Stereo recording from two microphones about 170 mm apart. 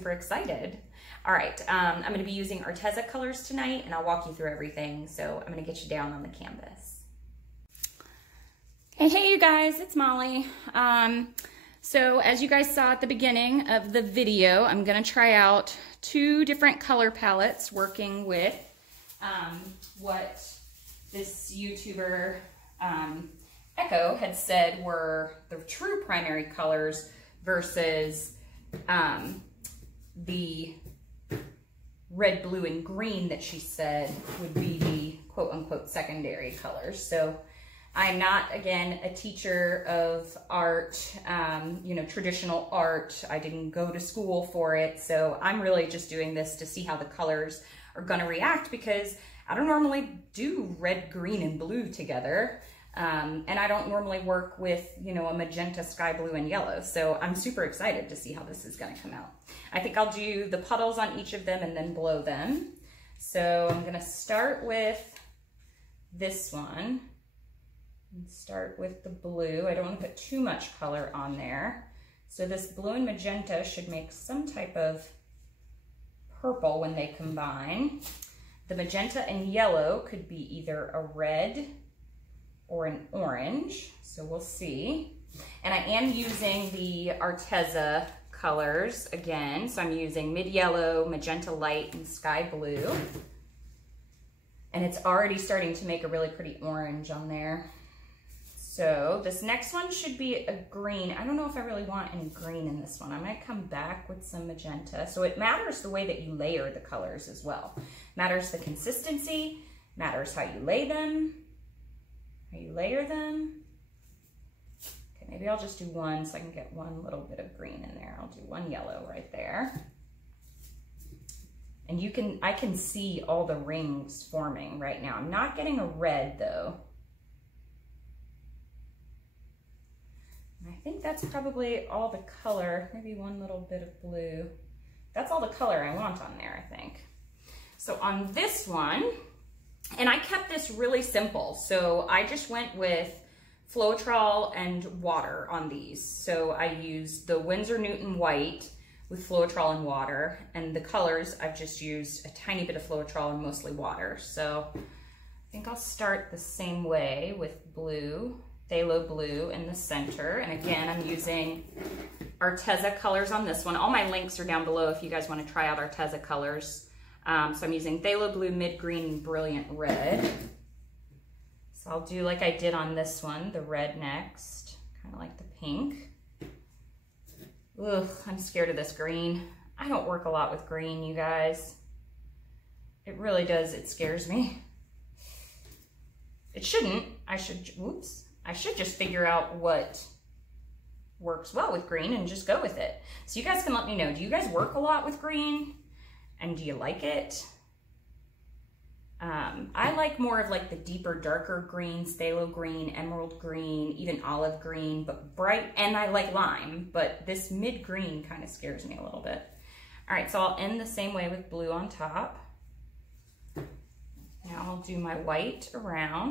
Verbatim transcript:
super excited. All right, um, I'm gonna be using Arteza colors tonight, and I'll walk you through everything. So I'm gonna get you down on the canvas. Hey, hey you guys, it's Molly. Um, so as you guys saw at the beginning of the video, I'm gonna try out two different color palettes working with um, what this YouTuber um, Echo had said were the true primary colors versus um, the red, blue, and green that she said would be the quote-unquote secondary colors. So I'm not, again, a teacher of art, um, you know, traditional art. I didn't go to school for it, so I'm really just doing this to see how the colors are gonna react, because I don't normally do red, green, and blue together. Um, and I don't normally work with, you know, a magenta, sky blue, and yellow. So I'm super excited to see how this is going to come out. I think I'll do the puddles on each of them and then blow them. So I'm going to start with this one. And start with the blue. I don't want to put too much color on there. So this blue and magenta should make some type of purple when they combine. The magenta and yellow could be either a red or an orange, so we'll see. And I am using the Arteza colors again, so I'm using mid yellow, magenta light, and sky blue. And it's already starting to make a really pretty orange on there. So this next one should be a green. I don't know if I really want any green in this one. I might come back with some magenta. So it matters the way that you layer the colors as well. Matters the consistency, matters how you lay them, how you layer them. Okay, maybe I'll just do one so I can get one little bit of green in there. I'll do one yellow right there. And you can, I can see all the rings forming right now. I'm not getting a red though. And I think that's probably all the color, maybe one little bit of blue. That's all the color I want on there, I think. So on this one, and I kept this really simple. So I just went with Floetrol and water on these. So I used the Winsor Newton white with Floetrol and water, and the colors I've just used a tiny bit of Floetrol and mostly water. So I think I'll start the same way with blue, phthalo blue in the center. And again, I'm using Arteza colors on this one. All my links are down below if you guys want to try out Arteza colors. Um, so I'm using phthalo blue, mid green, and brilliant red. So I'll do like I did on this one, the red next, kind of like the pink. Ugh, I'm scared of this green. I don't work a lot with green, you guys. It really does, it scares me. It shouldn't, I should, whoops. I should just figure out what works well with green and just go with it. So you guys can let me know, do you guys work a lot with green? And do you like it? Um, I like more of like the deeper, darker greens, phthalo green, emerald green, even olive green, but bright, and I like lime, but this mid green kind of scares me a little bit. All right, so I'll end the same way with blue on top. Now I'll do my white around.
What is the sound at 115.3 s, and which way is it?
A woman's voice, 10° right (ahead or behind).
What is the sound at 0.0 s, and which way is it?
A woman's voice, centre (ahead or behind).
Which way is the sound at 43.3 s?
5° right (ahead or behind).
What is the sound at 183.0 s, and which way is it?
A woman's voice, 5° left (ahead or behind).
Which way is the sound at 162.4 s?
10° left (ahead or behind).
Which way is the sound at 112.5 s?
15° right (ahead or behind).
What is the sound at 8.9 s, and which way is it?
A woman's voice, 20° right (ahead or behind).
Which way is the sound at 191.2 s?
Centre (ahead or behind).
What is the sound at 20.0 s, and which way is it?
Speech, 35° right (ahead or behind).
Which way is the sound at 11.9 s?
70° right (ahead or behind).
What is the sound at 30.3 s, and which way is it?
Speech, 15° left (ahead or behind).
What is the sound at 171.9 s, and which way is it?
A woman's voice, 5° left (ahead or behind).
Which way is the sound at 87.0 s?
10° right (ahead or behind).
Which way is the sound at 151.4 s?
5° left (ahead or behind).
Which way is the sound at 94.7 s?
10° right (ahead or behind).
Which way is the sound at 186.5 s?
5° left (ahead or behind).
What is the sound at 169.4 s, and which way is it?
Speech, 15° left (ahead or behind).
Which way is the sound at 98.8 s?
10° right (ahead or behind).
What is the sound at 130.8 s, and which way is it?
Speech, 10° right (ahead or behind).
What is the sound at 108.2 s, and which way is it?
A woman's voice, 10° right (ahead or behind).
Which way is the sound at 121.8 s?
10° right (ahead or behind).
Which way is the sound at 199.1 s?
5° left (ahead or behind).